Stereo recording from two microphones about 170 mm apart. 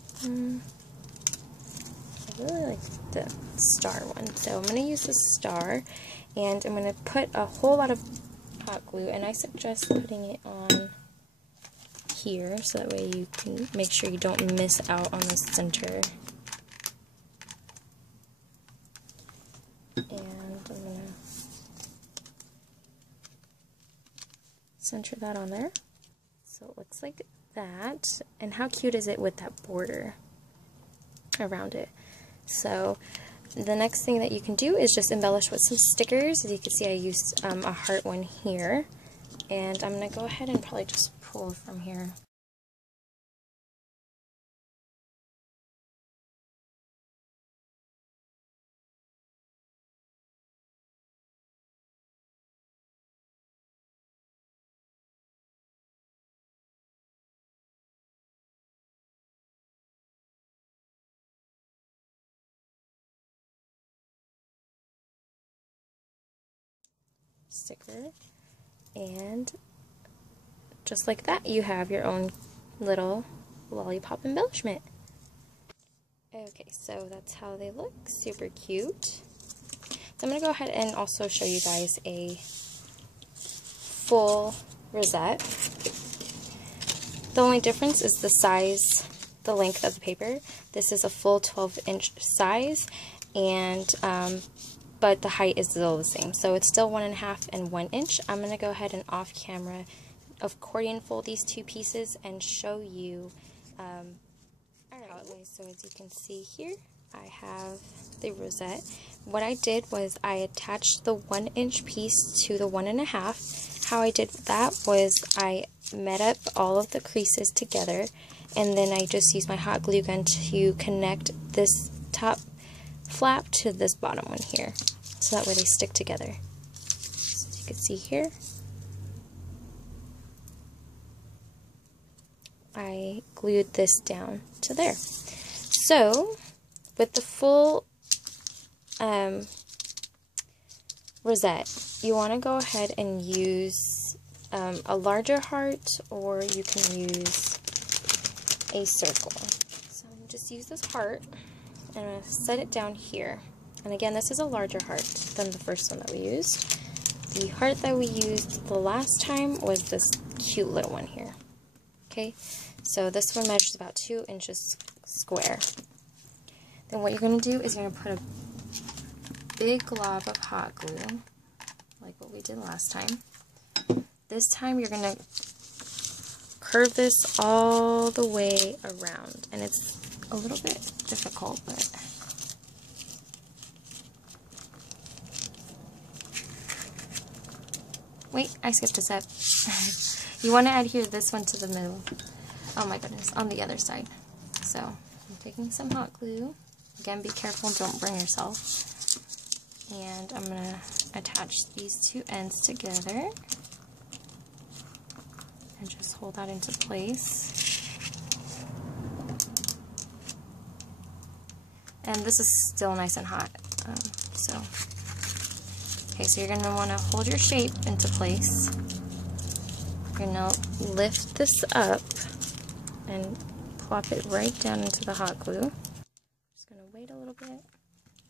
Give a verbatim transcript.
Um, I really like the star one, so I'm going to use the star, and I'm going to put a whole lot of hot glue, and I suggest putting it on here, so that way you can make sure you don't miss out on the center. And I'm going to center that on there. So it looks like that. And how cute is it with that border around it? So the next thing that you can do is just embellish with some stickers. As you can see, I used um, a heart one here. And I'm going to go ahead and probably just pull from here. Sticker, and just like that you have your own little lollipop embellishment. Okay, so that's how they look. Super cute. So I'm going to go ahead and also show you guys a full rosette. The only difference is the size, the length of the paper. This is a full twelve inch size, and um, but the height is still the same. So it's still one and a half and one inch. I'm going to go ahead and off camera accordion fold these two pieces and show you um, how it looks. So as you can see here, I have the rosette. What I did was I attached the one inch piece to the one and a half. How I did that was I met up all of the creases together, and then I just used my hot glue gun to connect this top flap to this bottom one here, so that way they stick together. So as you can see here, I glued this down to there. So with the full um, rosette, you want to go ahead and use um, a larger heart, or you can use a circle. So just use this heart. And I'm going to set it down here. And again, this is a larger heart than the first one that we used. The heart that we used the last time was this cute little one here. Okay, so this one measures about two inches square. Then what you're going to do is you're going to put a big glob of hot glue, like what we did last time. This time you're going to curve this all the way around. And it's a little bit difficult, but wait, I skipped a step. You want to adhere this one to the middle. Oh my goodness, on the other side. So I'm taking some hot glue. Again, be careful, don't burn yourself. And I'm going to attach these two ends together and just hold that into place. And this is still nice and hot. Um, so, okay, so you're going to want to hold your shape into place. You're going to lift this up and plop it right down into the hot glue. Just going to wait a little bit.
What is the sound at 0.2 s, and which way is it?
Speech, 5° right (ahead or behind).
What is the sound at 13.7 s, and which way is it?
Speech, 40° right (ahead or behind).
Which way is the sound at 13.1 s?
Centre (ahead or behind).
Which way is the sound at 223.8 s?
10° right (ahead or behind).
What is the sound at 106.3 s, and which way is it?
A woman's voice, 5° right (ahead or behind).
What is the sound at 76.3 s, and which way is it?
A woman's voice, 5° right (ahead or behind).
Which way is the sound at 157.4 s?
5° left (ahead or behind).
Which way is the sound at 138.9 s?
Centre (ahead or behind).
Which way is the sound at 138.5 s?
15° right (ahead or behind).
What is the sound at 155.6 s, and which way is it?
Speech, 20° left (ahead or behind).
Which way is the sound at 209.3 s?
20° right (ahead or behind).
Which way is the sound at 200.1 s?
10° right (ahead or behind).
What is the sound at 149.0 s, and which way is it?
Speech, 40° left (ahead or behind).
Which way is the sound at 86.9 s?
5° right (ahead or behind).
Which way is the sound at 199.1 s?
20° right (ahead or behind).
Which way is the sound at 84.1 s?
15° right (ahead or behind).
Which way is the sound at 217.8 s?
10° right (ahead or behind).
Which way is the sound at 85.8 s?
40° right (ahead or behind).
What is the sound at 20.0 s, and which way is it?
Cash register, 30° right (ahead or behind).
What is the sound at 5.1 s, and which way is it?
A woman's voice, 25° right (ahead or behind).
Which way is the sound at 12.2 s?
30° right (ahead or behind).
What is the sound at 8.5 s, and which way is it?
Speech, 35° right (ahead or behind).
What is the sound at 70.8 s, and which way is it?
A woman's voice, 10° right (ahead or behind).